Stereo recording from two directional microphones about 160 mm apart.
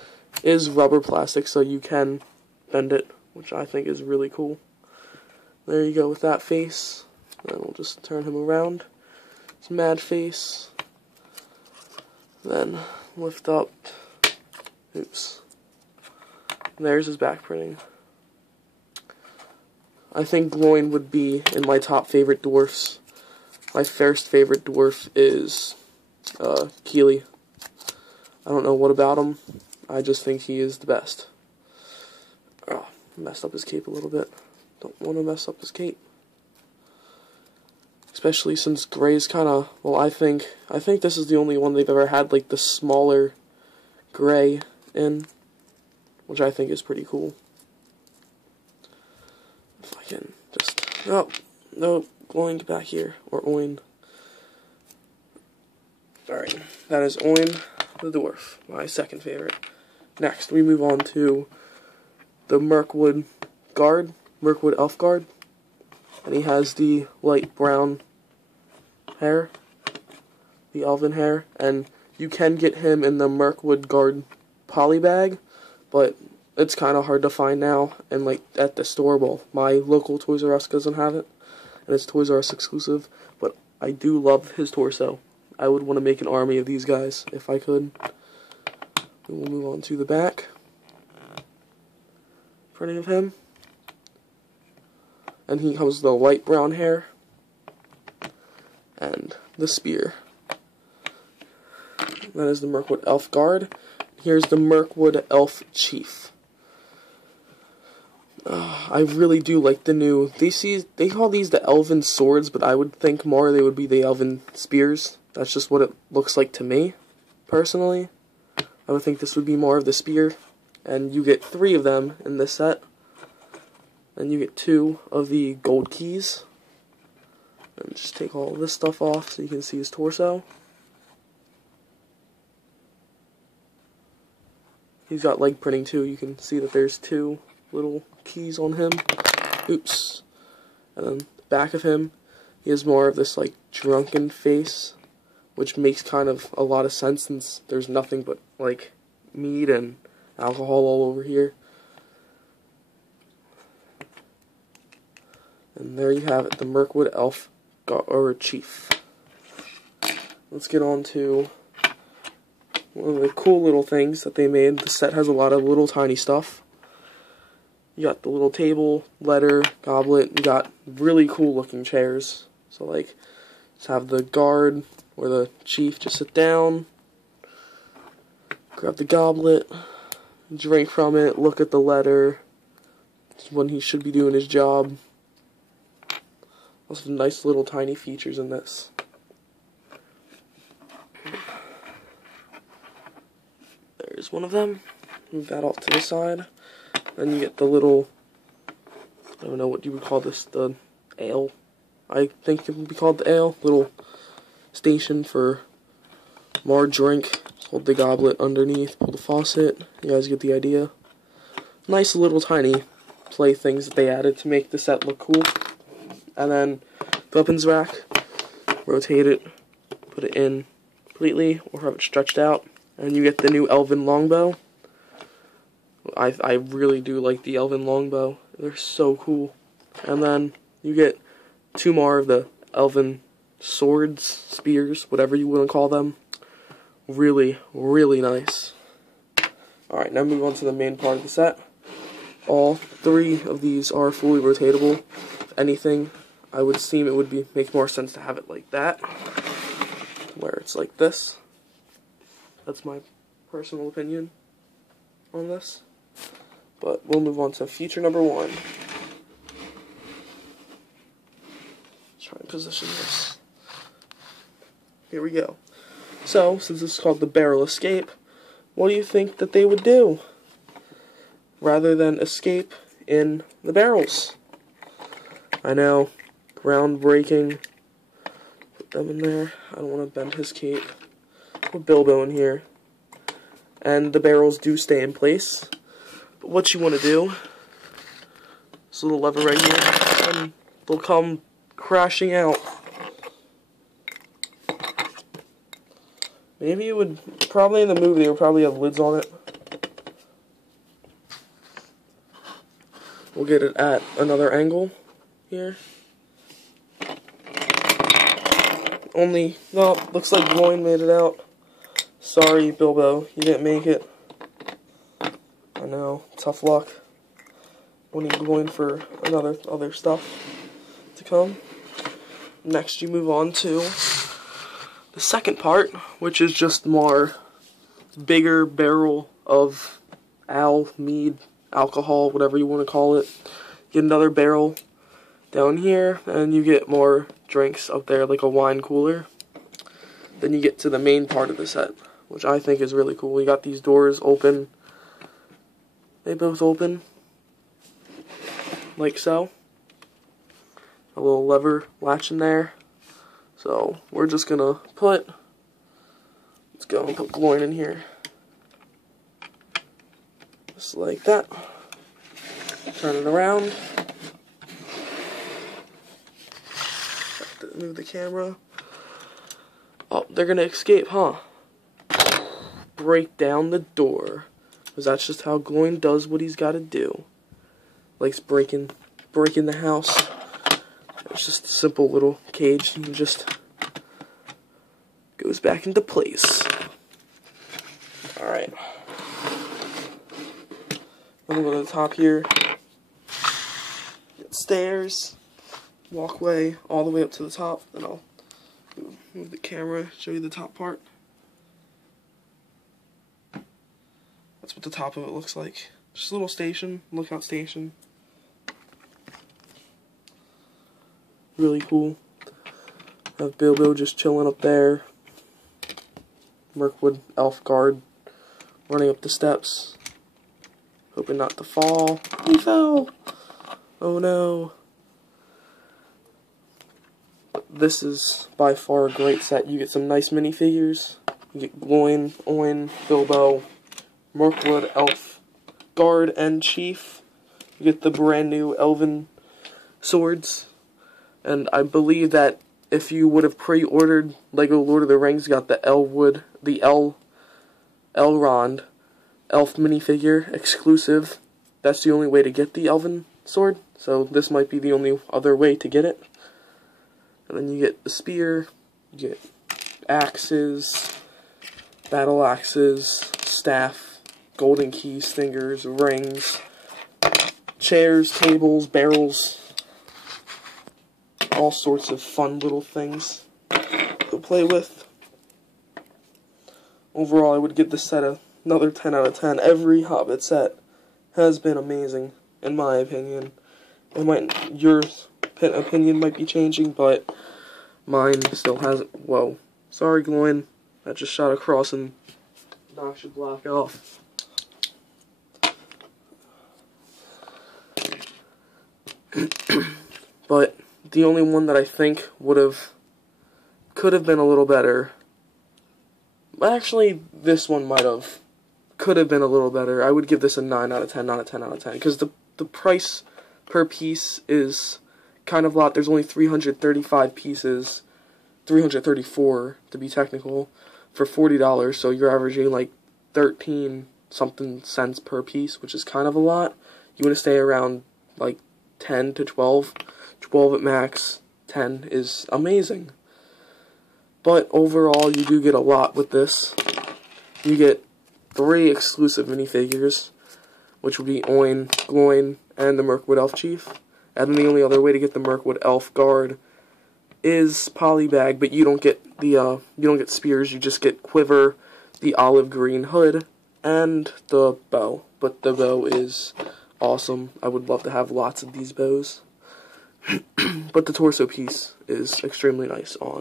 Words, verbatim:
is rubber plastic, so you can bend it, which I think is really cool. There you go with that face. Then we'll just turn him around. It's mad face. Then lift up. Oops. There's his back printing. I think Gloin would be in my top favorite dwarfs. My first favorite dwarf is uh, Keeley. I don't know what about him. I just think he is the best. Oh, messed up his cape a little bit. Don't want to mess up his cape. Especially since Gray's kind of, well, I think, I think this is the only one they've ever had, like, the smaller Gray in, which I think is pretty cool. If I can just, oh, no, Gloin back here, or Oin. Alright, that is Oin the Dwarf, my second favorite. Next, we move on to the Mirkwood Guard, Mirkwood Elf Guard, and he has the light brown hair, the elven hair, and you can get him in the Mirkwood Guard polybag, but it's kind of hard to find now, and like at the store. Well, my local Toys R Us doesn't have it, and it's Toys R Us exclusive, but I do love his torso. I would want to make an army of these guys if I could. We'll move on to the back printing of him, and he comes with the light brown hair and the spear. That is the Mirkwood Elf Guard. Here's the Mirkwood Elf Chief. Uh, I really do like the new, they see, they call these the Elven Swords, but I would think more they would be the Elven Spears. That's just what it looks like to me, personally. I would think this would be more of the spear, and you get three of them in this set. And you get two of the gold keys. And just take all this stuff off so you can see his torso. He's got leg printing too. You can see that there's two little keys on him. Oops. And then the back of him, he has more of this like drunken face, which makes kind of a lot of sense since there's nothing but like mead and alcohol all over here. And there you have it, the Mirkwood Elf or Chief. Let's get on to one of the cool little things that they made. The set has a lot of little tiny stuff. You got the little table, letter, goblet. You got really cool looking chairs. So like, just have the guard or the chief just sit down, grab the goblet, drink from it, look at the letter. It's when he should be doing his job. Also nice little tiny features in this. There's one of them. Move that off to the side. Then you get the little, I don't know what you would call this, the ale. I think it would be called the ale. Little station for more drink. Just hold the goblet underneath, pull the faucet. You guys get the idea. Nice little tiny play things that they added to make the set look cool. And then weapons rack. Rotate it, put it in completely, or have it stretched out. And you get the new Elven longbow. I, I really do like the Elven longbow. They're so cool. And then you get two more of the Elven swords, spears, whatever you want to call them. Really, really nice. Alright, now move on to the main part of the set. All three of these are fully rotatable. If anything, I would seem it would be make more sense to have it like that, where it's like this. That's my personal opinion on this. But we'll move on to feature number one. Let's try and position this. Here we go. So, since this is called the Barrel Escape, what do you think that they would do rather than escape in the barrels? I know, groundbreaking. Put them in there. I don't want to bend his cape. Put Bilbo in here. And the barrels do stay in place. But what you want to do, this little lever right here, and they'll come crashing out. Maybe it would, probably in the movie, they would probably have lids on it. We'll get it at another angle here. Only, no, looks like Gloin made it out. Sorry, Bilbo, you didn't make it. I know, tough luck. We need Gloin for another other stuff to come. Next, you move on to the second part, which is just more bigger barrel of ale, mead, alcohol, whatever you want to call it. Get another barrel down here, and you get more drinks up there, like a wine cooler. Then you get to the main part of the set, which I think is really cool. You got these doors open. They both open, like so. A little lever latch in there. So we're just gonna put, let's go and put Gloin in here. Just like that. Turn it around. Move the camera. Oh, they're gonna escape, huh? Break down the door. Because that's just how Gloin does what he's gotta do. Likes breaking, breaking the house. It's just a simple little cage and just goes back into place. Alright. Then we'll go to the top here. Get stairs, walkway, all the way up to the top. Then I'll move the camera, show you the top part. That's what the top of it looks like. Just a little station, lookout station. Really cool. Have Bilbo just chilling up there. Mirkwood elf guard running up the steps. Hoping not to fall. He fell! Oh no. This is by far a great set. You get some nice minifigures. You get Gloin, Oin, Bilbo, Mirkwood elf guard and chief. You get the brand new elven swords. And I believe that if you would have pre-ordered Lego Lord of the Rings, you got the Elwood, the El, Elrond elf minifigure exclusive. That's the only way to get the elven sword, so this might be the only other way to get it. And then you get the spear, you get axes, battle axes, staff, golden key stingers, rings, chairs, tables, barrels, all sorts of fun little things to play with. Overall, I would give this set a, another ten out of ten. Every Hobbit set has been amazing, in my opinion. It might, your opinion might be changing, but mine still hasn't. Whoa. Sorry, Gloin. I just shot across and knocked your block off. But the only one that I think would have, could have been a little better. Actually, this one might have, could have been a little better. I would give this a nine out of ten, not a ten out of ten. Because the, the price per piece is kind of a lot. There's only three hundred thirty-five pieces, three hundred thirty-four to be technical, for forty dollars. So you're averaging like thirteen something cents per piece, which is kind of a lot. You want to stay around like ten to twelve. twelve at max, ten is amazing. But overall, you do get a lot with this. You get three exclusive minifigures, which would be Oin, Gloin, and the Mirkwood Elf Chief. And then the only other way to get the Mirkwood Elf Guard is Polybag, but you don't get the uh, you don't get spears. You just get Quiver, the olive green hood, and the bow. But the bow is awesome. I would love to have lots of these bows. But the torso piece is extremely nice on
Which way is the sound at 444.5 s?
15° right (ahead or behind).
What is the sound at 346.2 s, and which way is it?
Speech, 10° right (ahead or behind).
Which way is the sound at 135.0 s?
15° right (ahead or behind).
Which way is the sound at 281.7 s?
15° right (ahead or behind).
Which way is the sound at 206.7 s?
25° right (ahead or behind).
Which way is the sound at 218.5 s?
20° right (ahead or behind).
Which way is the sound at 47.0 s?
25° right (ahead or behind).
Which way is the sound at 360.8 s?
20° right (ahead or behind).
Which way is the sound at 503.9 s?
15° right (ahead or behind).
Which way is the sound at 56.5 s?
5° right (ahead or behind).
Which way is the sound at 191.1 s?
15° right (ahead or behind).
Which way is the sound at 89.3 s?
25° right (ahead or behind).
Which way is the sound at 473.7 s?
50° right (ahead or behind).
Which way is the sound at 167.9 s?
10° right (ahead or behind).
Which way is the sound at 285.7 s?
20° right (ahead or behind).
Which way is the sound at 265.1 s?
Centre (ahead or behind).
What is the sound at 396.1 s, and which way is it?
Speech, 5° right (ahead or behind).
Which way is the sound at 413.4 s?
20° right (ahead or behind).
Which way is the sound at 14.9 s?
15° right (ahead or behind).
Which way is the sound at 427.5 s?
15° right (ahead or behind).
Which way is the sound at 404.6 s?
5° right (ahead or behind).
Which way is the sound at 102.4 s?
20° right (ahead or behind).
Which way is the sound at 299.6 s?
15° right (ahead or behind).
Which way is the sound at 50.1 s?
25° right (ahead or behind).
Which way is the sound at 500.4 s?
10° right (ahead or behind).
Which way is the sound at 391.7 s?
Centre (ahead or behind).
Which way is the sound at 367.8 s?
Centre (ahead or behind).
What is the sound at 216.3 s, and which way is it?
Speech, 10° right (ahead or behind).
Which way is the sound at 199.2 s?
5° right (ahead or behind).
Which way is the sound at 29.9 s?
25° right (ahead or behind).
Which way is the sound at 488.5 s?
10° right (ahead or behind).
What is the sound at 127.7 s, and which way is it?
Speech, 20° right (ahead or behind).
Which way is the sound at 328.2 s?
Centre (ahead or behind).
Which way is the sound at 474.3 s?
Centre (ahead or behind).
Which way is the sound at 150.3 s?
25° right (ahead or behind).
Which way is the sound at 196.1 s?
Centre (ahead or behind).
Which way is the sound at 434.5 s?
55° right (ahead or behind).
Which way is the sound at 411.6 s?
15° right (ahead or behind).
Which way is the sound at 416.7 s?
20° right (ahead or behind).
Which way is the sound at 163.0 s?
10° right (ahead or behind).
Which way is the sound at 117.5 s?
20° right (ahead or behind).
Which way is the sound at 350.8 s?
5° left (ahead or behind).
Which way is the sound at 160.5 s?
20° right (ahead or behind).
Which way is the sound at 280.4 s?
5° left (ahead or behind).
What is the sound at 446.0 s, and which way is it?
Speech, 15° right (ahead or behind).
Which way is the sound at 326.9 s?
25° right (ahead or behind).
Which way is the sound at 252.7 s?
10° right (ahead or behind).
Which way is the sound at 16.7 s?
10° right (ahead or behind).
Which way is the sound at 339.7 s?
5° right (ahead or behind).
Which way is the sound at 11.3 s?
20° right (ahead or behind).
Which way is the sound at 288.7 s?
Centre (ahead or behind).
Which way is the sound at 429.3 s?
10° right (ahead or behind).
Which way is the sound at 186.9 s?
30° right (ahead or behind).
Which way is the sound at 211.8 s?
30° right (ahead or behind).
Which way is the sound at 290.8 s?
Centre (ahead or behind).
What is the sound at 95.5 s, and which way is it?
Speech, 25° right (ahead or behind).